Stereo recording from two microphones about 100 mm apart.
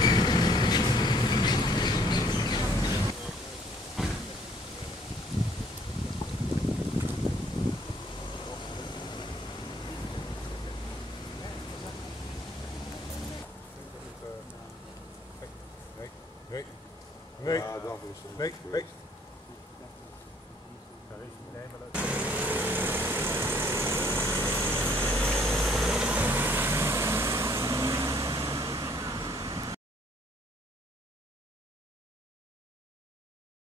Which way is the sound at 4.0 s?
Centre (ahead or behind).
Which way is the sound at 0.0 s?
45° left (ahead or behind).